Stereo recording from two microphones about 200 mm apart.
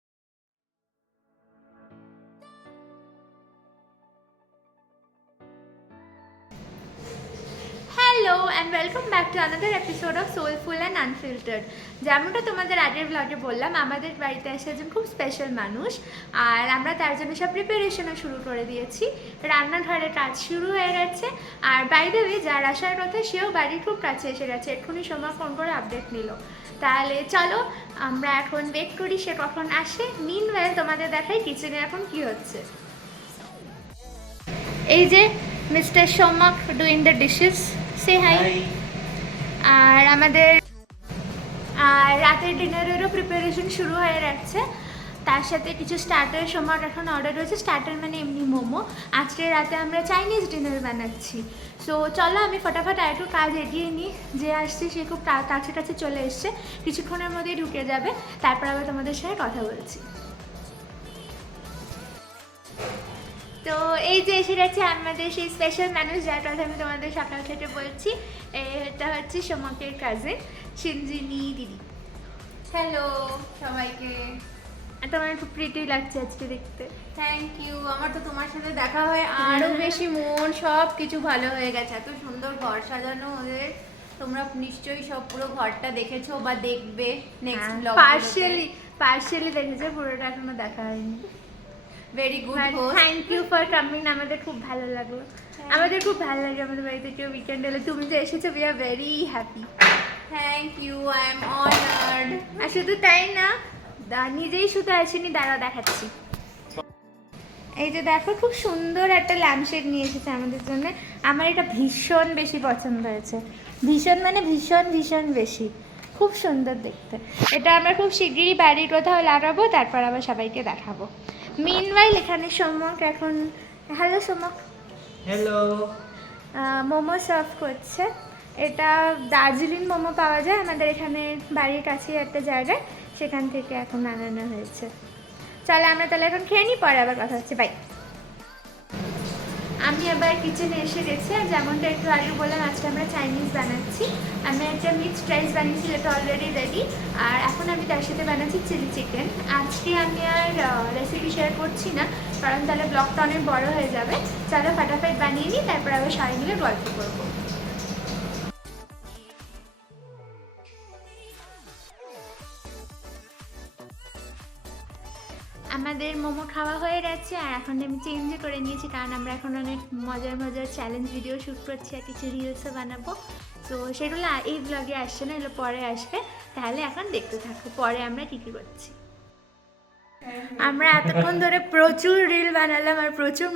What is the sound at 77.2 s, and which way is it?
A woman's voice, 15° right (ahead or behind).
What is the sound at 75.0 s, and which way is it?
A woman's voice, 5° left (ahead or behind).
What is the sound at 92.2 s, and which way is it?
A woman's voice, 10° right (ahead or behind).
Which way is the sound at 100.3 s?
10° right (ahead or behind).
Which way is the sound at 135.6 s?
10° right (ahead or behind).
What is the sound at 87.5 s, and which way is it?
A woman's voice, 10° left (ahead or behind).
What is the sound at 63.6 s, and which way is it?
A woman's voice, centre (ahead or behind).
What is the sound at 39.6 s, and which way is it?
A woman's voice, 30° right (ahead or behind).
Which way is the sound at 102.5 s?
10° left (ahead or behind).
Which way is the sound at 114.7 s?
15° right (ahead or behind).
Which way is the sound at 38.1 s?
35° right (ahead or behind).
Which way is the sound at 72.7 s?
15° right (ahead or behind).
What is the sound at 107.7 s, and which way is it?
A woman's voice, 5° right (ahead or behind).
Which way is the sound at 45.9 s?
Centre (ahead or behind).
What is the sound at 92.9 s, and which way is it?
A woman's voice, 10° left (ahead or behind).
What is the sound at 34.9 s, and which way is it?
A woman's voice, 25° right (ahead or behind).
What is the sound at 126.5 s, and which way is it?
A woman's voice, 10° right (ahead or behind).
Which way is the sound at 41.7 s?
Centre (ahead or behind).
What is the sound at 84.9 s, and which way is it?
A woman's voice, 10° right (ahead or behind).